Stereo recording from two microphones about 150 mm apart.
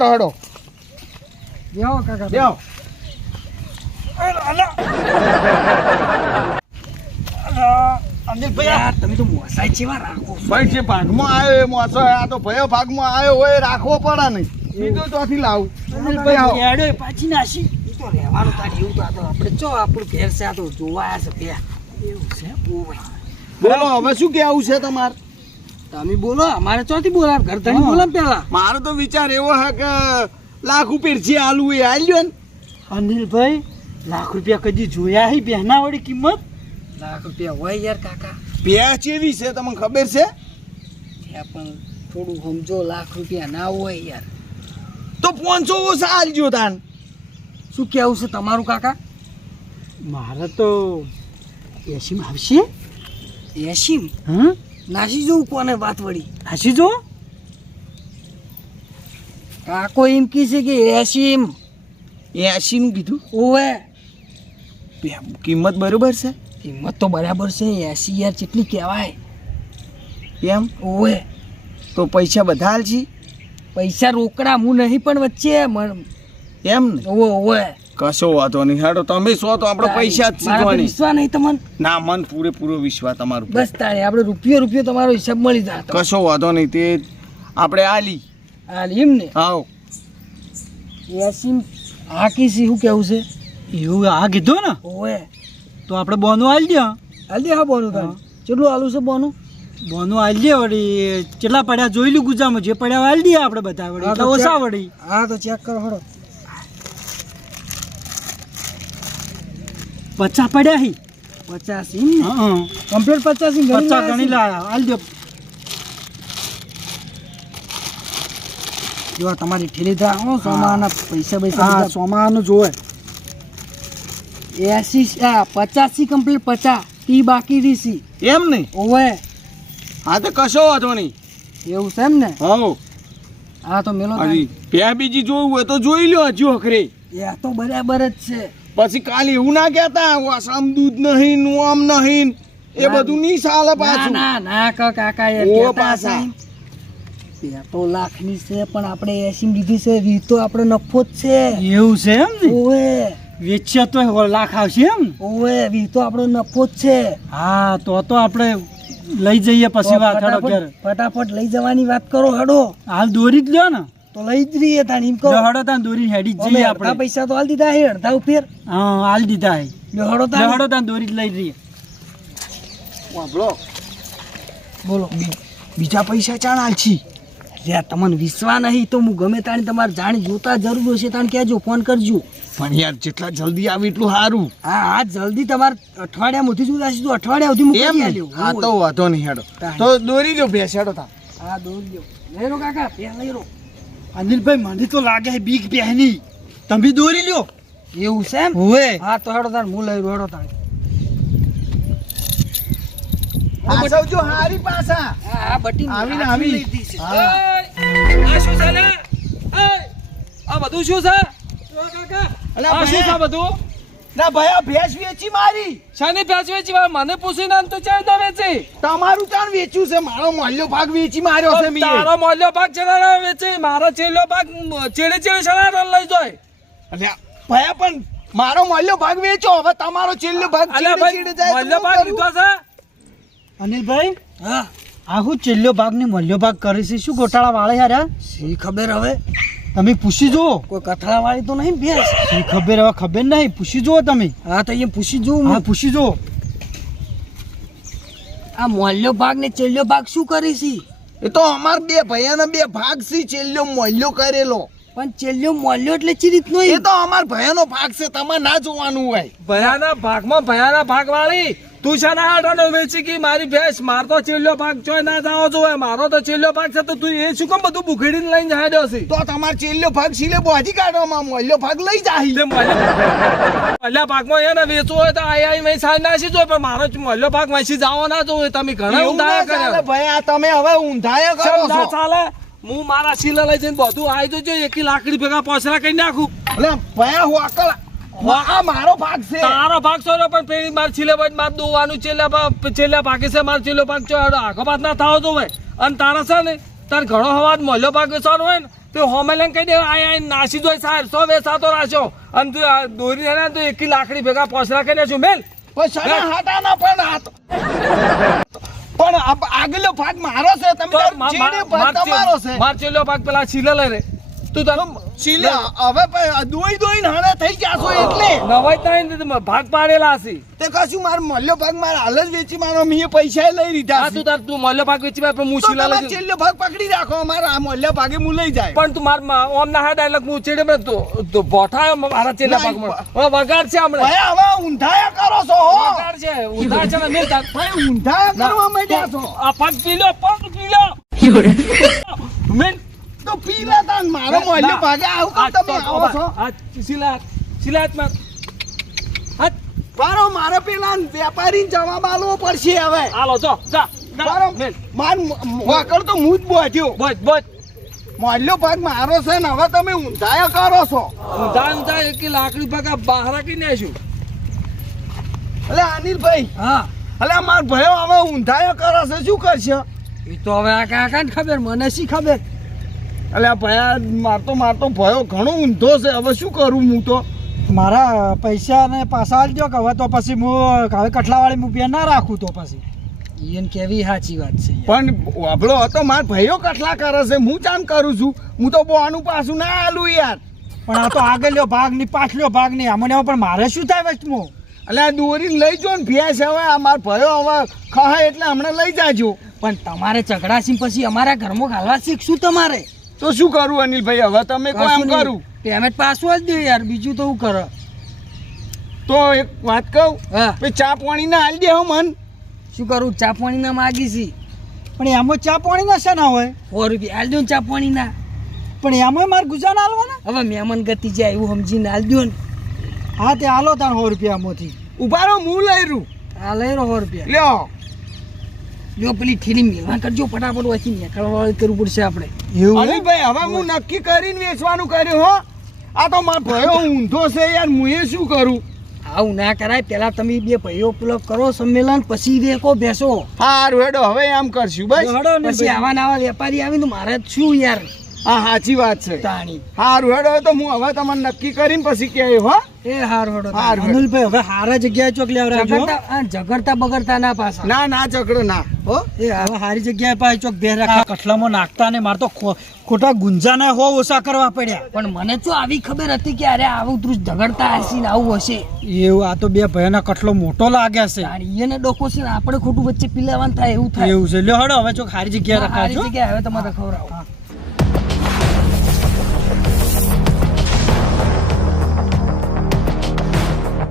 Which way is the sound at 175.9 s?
10° right (ahead or behind).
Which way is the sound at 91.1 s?
15° left (ahead or behind).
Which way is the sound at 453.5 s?
20° left (ahead or behind).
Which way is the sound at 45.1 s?
15° right (ahead or behind).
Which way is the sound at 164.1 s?
15° right (ahead or behind).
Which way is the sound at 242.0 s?
40° right (ahead or behind).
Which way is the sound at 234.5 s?
Centre (ahead or behind).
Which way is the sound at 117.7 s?
5° right (ahead or behind).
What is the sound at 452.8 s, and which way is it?
Speech, 5° right (ahead or behind).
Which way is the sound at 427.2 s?
15° left (ahead or behind).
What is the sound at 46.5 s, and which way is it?
Speech, 15° right (ahead or behind).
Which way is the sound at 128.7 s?
5° left (ahead or behind).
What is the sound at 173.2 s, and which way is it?
Speech, 5° left (ahead or behind).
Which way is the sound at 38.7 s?
25° right (ahead or behind).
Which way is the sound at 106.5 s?
20° left (ahead or behind).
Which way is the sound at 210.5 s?
5° right (ahead or behind).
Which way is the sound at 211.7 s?
90° left.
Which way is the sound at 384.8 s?
10° left (ahead or behind).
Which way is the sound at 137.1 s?
15° left (ahead or behind).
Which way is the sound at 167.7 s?
5° left (ahead or behind).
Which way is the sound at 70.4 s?
20° right (ahead or behind).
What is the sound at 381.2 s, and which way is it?
Speech, 5° right (ahead or behind).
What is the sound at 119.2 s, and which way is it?
Speech, 20° right (ahead or behind).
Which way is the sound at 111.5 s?
10° right (ahead or behind).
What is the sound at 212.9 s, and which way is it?
A man's voice, 70° left (ahead or behind).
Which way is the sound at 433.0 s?
35° left (ahead or behind).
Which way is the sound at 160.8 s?
10° right (ahead or behind).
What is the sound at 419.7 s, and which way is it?
Speech, 10° right (ahead or behind).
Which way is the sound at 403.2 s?
5° left (ahead or behind).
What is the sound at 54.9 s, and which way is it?
Speech, 25° right (ahead or behind).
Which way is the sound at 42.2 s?
15° right (ahead or behind).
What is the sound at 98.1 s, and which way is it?
Speech, 10° right (ahead or behind).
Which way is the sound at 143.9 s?
5° right (ahead or behind).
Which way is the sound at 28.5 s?
20° right (ahead or behind).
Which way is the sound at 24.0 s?
15° right (ahead or behind).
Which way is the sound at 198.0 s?
Centre (ahead or behind).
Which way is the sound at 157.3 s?
15° left (ahead or behind).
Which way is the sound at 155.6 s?
5° left (ahead or behind).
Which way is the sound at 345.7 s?
Centre (ahead or behind).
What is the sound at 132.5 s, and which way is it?
Speech, 15° right (ahead or behind).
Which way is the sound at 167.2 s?
10° right (ahead or behind).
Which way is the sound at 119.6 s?
5° left (ahead or behind).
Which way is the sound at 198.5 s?
10° right (ahead or behind).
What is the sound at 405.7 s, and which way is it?
Speech, 20° right (ahead or behind).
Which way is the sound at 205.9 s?
5° left (ahead or behind).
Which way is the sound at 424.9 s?
15° left (ahead or behind).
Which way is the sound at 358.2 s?
15° left (ahead or behind).